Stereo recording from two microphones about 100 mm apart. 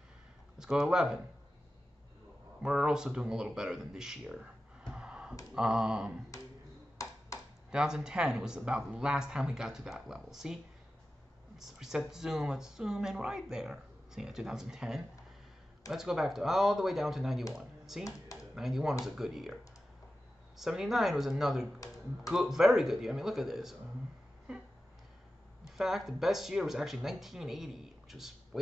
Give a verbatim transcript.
Let's go eleven. We're also doing a little better than this year. Um, twenty ten was about the last time we got to that level. See? Let's reset zoom. Let's zoom in right there. See, at two thousand ten. Let's go back to all the way down to ninety-one. See? ninety-one was a good year. seventy-nine was another good, very good year. I mean, look at this. Um, in fact, the best year was actually nineteen eighty, which was way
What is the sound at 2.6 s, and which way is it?
Speech, 10° right (ahead or behind).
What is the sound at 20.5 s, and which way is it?
Speech, 5° right (ahead or behind).